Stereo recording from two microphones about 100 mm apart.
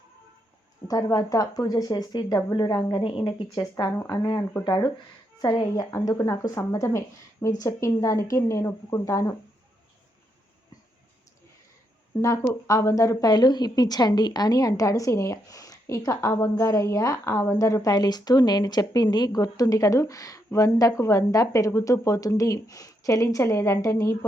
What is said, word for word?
తర్వాత పూజ చేసి డబ్బులు రాగానే ఈయనకి ఇచ్చేస్తాను అని అనుకుంటాడు. సరే అయ్యా, అందుకు నాకు సమ్మతమే, మీరు చెప్పిన దానికి నేను ఒప్పుకుంటాను, నాకు ఆ వంద రూపాయలు ఇప్పించండి అని అంటాడు సీనయ్య. ఇక ఆ బంగారయ్య ఆ వంద రూపాయలు ఇస్తూ, నేను చెప్పింది గుర్తుంది కదూ, వందకు వంద పెరుగుతూ పోతుంది, చెల్లించలేదంటే నీ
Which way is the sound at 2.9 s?
55° left (ahead or behind).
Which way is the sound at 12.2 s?
30° left (ahead or behind).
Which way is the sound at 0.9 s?
40° left (ahead or behind).